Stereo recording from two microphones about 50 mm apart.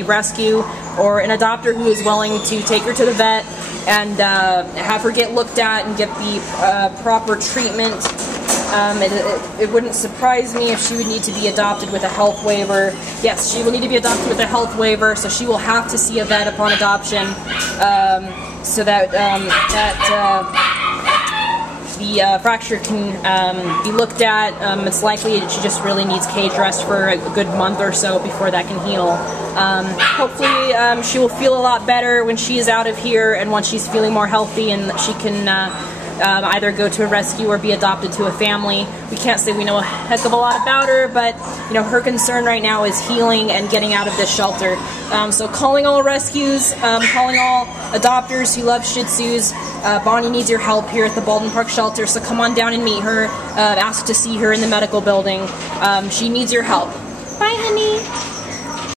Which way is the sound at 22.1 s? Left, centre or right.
Left.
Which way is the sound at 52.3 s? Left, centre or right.
Left.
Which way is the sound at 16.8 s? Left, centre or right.
Left.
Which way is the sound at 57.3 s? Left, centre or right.
Left.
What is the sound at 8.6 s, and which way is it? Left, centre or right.
Speech, left.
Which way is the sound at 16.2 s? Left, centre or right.
Centre.